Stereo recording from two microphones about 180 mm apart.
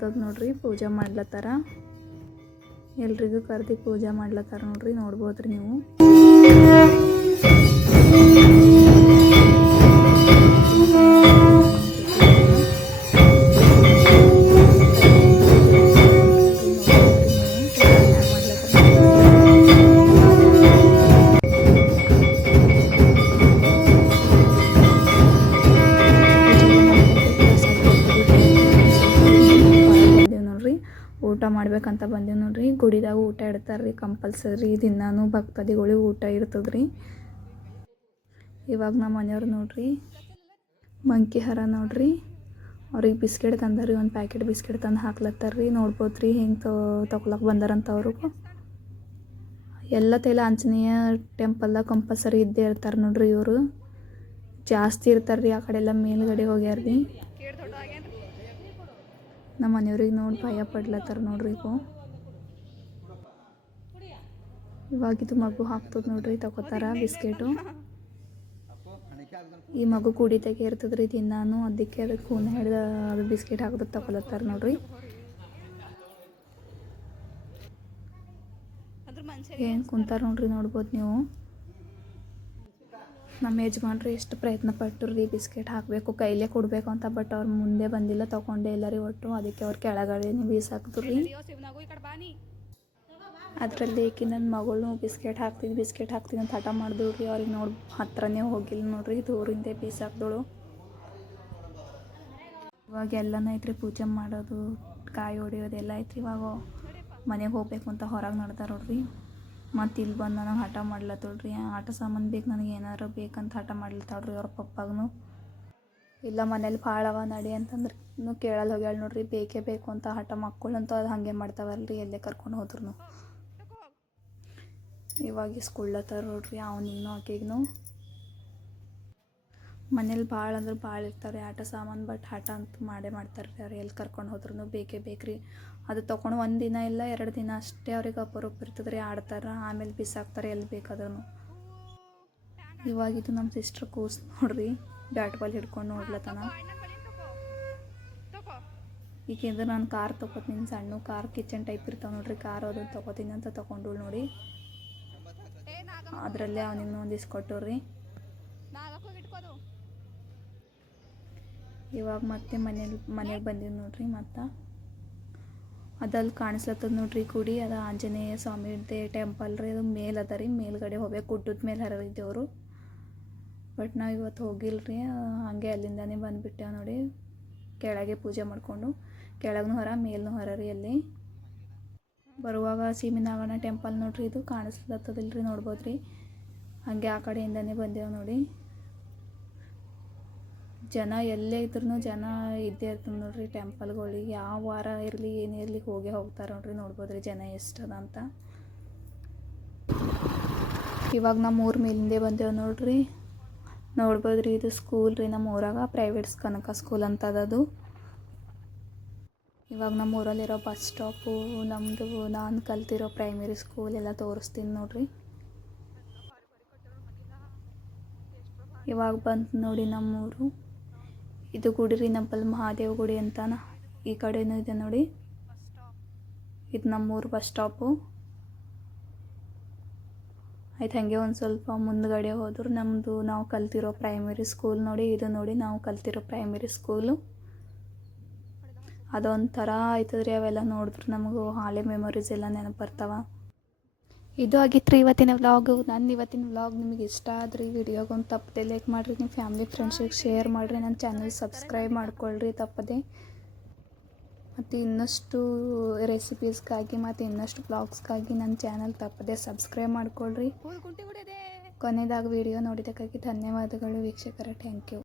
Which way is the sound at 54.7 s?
5° left (ahead or behind).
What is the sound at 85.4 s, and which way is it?
A woman's voice, centre (ahead or behind).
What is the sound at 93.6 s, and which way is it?
Speech, 10° left (ahead or behind).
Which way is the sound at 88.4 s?
Centre (ahead or behind).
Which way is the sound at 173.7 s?
5° right (ahead or behind).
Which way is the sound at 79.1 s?
5° right (ahead or behind).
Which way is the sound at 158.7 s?
20° right (ahead or behind).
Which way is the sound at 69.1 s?
90° right.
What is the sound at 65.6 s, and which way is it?
Speech, 15° left (ahead or behind).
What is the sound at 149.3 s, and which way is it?
A woman's voice, 5° left (ahead or behind).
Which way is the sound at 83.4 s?
10° left (ahead or behind).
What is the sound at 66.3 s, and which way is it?
A woman's voice, centre (ahead or behind).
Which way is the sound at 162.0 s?
15° left (ahead or behind).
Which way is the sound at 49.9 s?
5° right (ahead or behind).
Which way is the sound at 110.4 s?
5° left (ahead or behind).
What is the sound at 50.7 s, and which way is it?
Speech, 10° left (ahead or behind).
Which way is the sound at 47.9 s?
10° right (ahead or behind).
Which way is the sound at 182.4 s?
5° left (ahead or behind).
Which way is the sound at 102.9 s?
15° left (ahead or behind).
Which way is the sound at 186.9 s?
5° right (ahead or behind).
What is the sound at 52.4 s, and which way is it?
Speech, 10° left (ahead or behind).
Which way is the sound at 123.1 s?
15° left (ahead or behind).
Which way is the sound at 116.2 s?
15° left (ahead or behind).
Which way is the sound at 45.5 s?
10° left (ahead or behind).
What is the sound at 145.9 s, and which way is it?
Speech, 10° right (ahead or behind).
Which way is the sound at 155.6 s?
20° right (ahead or behind).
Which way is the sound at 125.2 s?
15° left (ahead or behind).